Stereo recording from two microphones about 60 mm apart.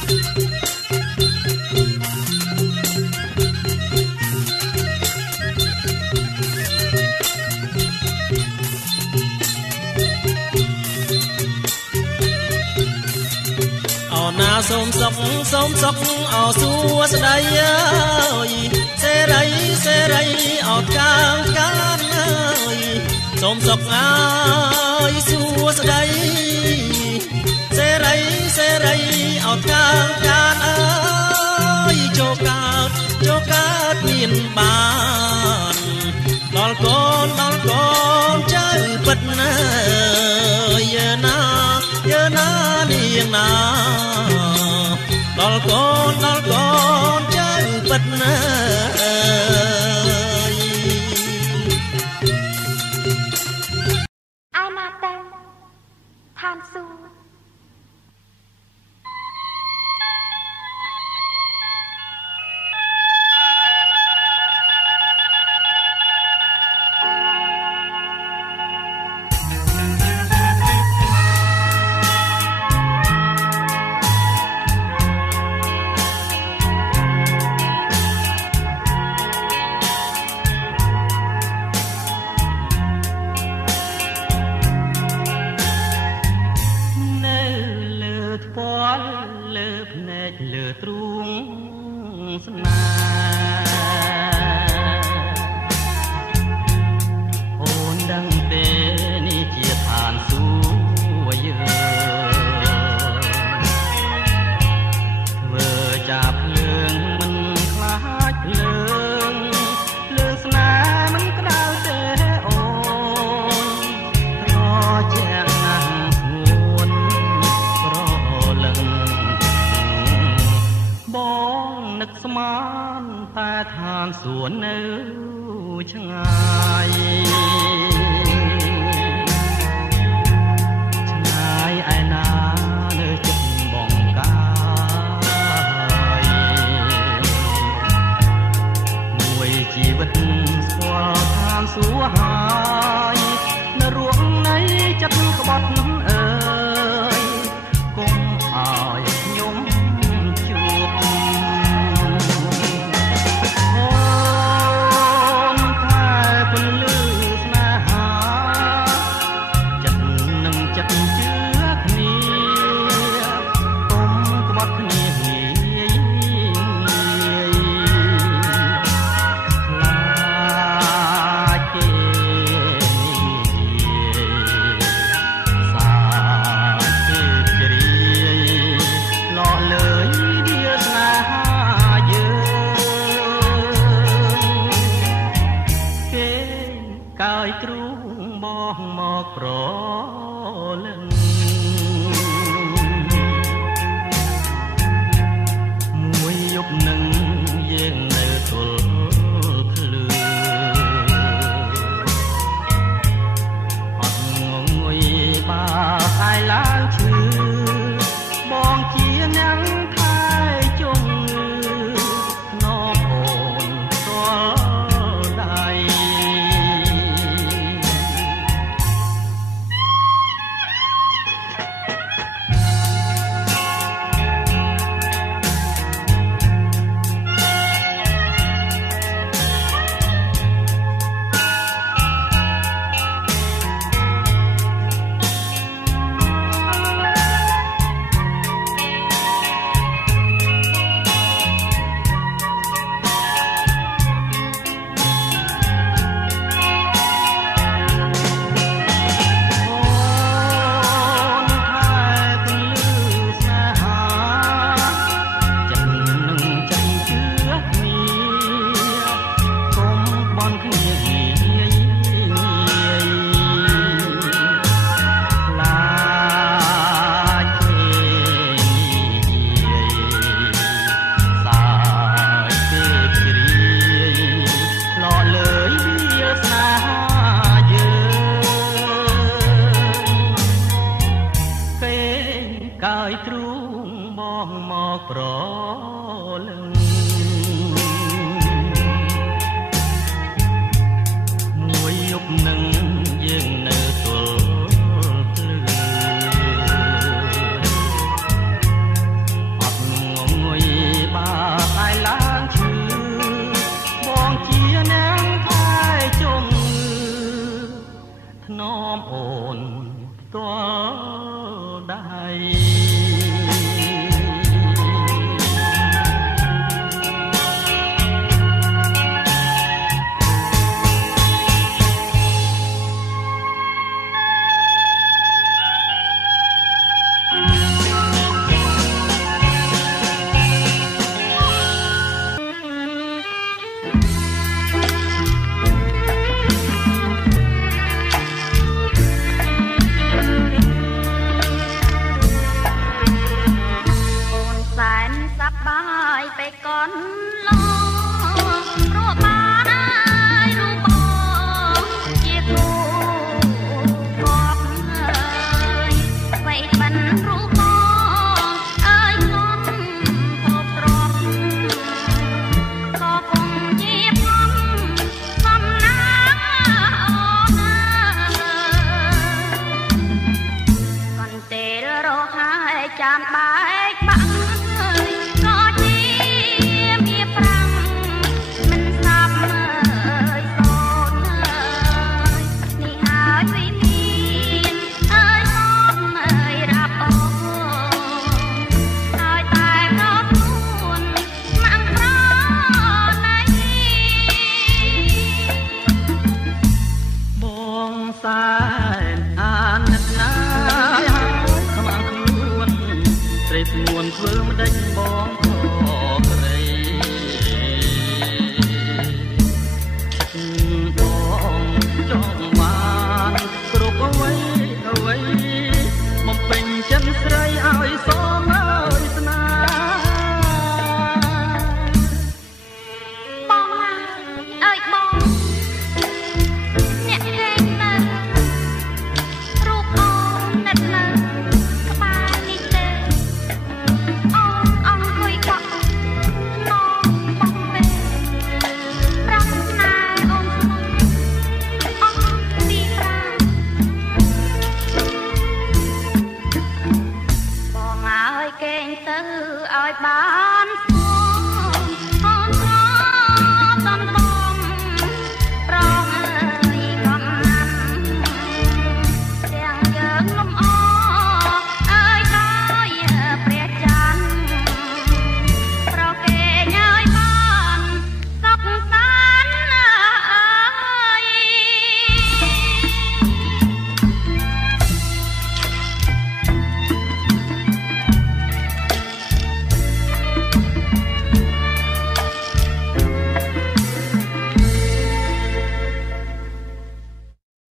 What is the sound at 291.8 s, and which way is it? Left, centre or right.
Music, right.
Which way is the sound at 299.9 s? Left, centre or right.
Right.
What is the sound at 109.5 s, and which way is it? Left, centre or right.
Music, right.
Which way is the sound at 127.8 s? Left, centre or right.
Right.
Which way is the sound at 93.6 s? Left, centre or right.
Right.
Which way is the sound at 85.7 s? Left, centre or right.
Right.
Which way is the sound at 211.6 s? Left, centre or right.
Right.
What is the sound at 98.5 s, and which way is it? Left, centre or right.
Music, right.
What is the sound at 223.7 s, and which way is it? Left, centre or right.
Music, right.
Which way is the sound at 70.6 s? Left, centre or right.
Right.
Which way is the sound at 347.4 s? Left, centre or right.
Centre.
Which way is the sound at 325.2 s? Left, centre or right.
Right.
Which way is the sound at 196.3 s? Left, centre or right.
Right.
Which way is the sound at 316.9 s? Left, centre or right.
Right.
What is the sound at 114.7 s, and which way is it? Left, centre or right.
Music, right.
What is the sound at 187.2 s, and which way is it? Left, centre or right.
Music, right.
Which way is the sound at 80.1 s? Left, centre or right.
Right.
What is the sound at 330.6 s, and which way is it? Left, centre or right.
Music, right.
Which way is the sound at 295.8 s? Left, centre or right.
Right.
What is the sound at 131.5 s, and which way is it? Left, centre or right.
Music, right.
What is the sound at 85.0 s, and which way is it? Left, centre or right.
Music, right.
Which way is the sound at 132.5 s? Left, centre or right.
Right.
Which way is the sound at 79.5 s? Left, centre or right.
Right.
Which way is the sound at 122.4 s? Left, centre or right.
Right.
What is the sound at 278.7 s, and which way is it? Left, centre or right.
Music, right.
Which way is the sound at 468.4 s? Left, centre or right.
Left.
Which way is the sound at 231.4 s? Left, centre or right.
Right.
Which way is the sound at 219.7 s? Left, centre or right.
Right.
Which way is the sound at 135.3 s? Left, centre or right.
Right.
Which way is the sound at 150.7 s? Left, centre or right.
Right.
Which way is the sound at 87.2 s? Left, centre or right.
Right.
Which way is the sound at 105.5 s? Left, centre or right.
Right.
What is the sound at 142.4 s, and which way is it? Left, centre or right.
Music, right.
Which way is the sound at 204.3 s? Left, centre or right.
Right.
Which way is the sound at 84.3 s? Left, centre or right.
Right.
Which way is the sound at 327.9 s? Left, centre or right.
Right.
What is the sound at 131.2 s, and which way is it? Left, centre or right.
Music, right.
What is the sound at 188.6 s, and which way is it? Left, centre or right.
Music, right.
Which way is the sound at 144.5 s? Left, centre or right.
Right.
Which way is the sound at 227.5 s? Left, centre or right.
Right.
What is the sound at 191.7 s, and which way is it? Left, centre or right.
Music, right.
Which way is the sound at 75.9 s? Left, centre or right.
Right.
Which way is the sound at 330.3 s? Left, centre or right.
Right.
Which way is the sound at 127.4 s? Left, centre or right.
Right.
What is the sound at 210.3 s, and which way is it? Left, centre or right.
Music, right.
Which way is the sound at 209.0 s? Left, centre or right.
Right.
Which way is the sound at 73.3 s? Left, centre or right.
Right.